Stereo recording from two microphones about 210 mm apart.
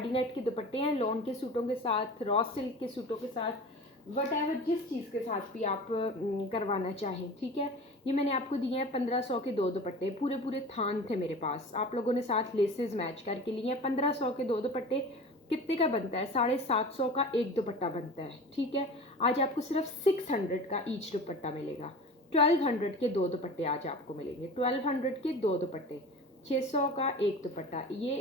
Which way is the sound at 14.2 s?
30° left (ahead or behind).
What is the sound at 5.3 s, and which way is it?
A woman's voice, 35° left (ahead or behind).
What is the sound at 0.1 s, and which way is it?
A woman's voice, 25° left (ahead or behind).